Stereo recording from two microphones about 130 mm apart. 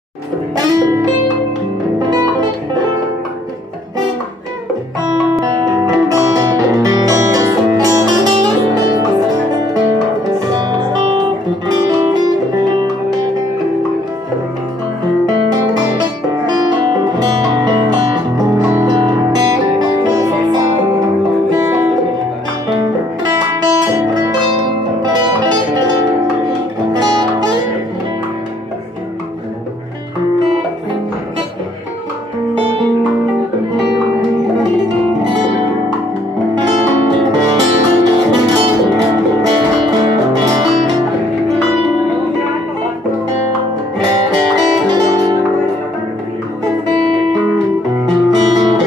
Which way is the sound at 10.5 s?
35° right (ahead or behind).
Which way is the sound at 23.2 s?
30° right (ahead or behind).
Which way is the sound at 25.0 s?
30° right (ahead or behind).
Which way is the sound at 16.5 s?
35° right (ahead or behind).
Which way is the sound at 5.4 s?
25° right (ahead or behind).